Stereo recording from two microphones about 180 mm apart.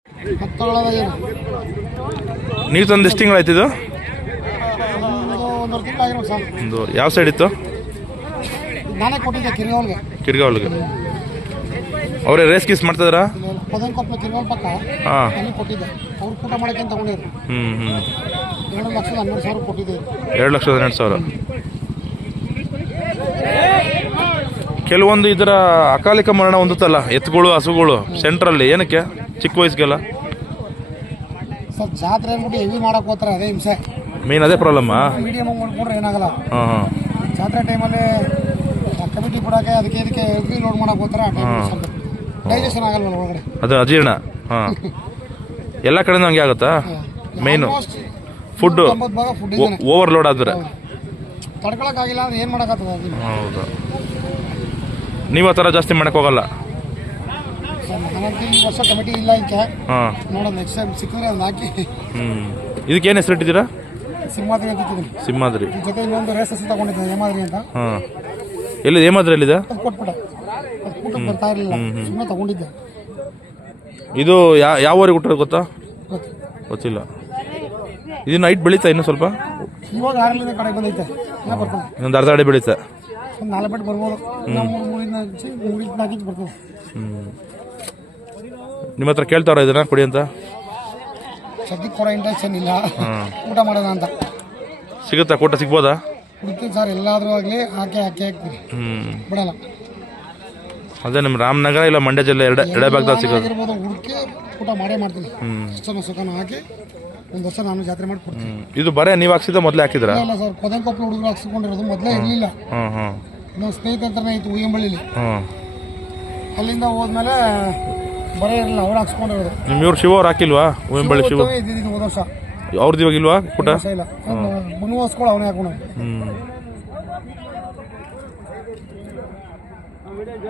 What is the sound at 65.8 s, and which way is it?
Speech, 10° left (ahead or behind).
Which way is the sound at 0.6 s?
20° left (ahead or behind).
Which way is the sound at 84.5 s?
10° right (ahead or behind).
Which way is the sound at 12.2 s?
5° left (ahead or behind).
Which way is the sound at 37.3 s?
15° left (ahead or behind).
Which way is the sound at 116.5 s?
20° left (ahead or behind).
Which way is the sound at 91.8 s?
55° left (ahead or behind).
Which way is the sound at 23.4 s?
65° left (ahead or behind).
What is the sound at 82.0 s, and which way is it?
A man's voice, centre (ahead or behind).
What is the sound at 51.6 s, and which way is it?
Speech, 55° left (ahead or behind).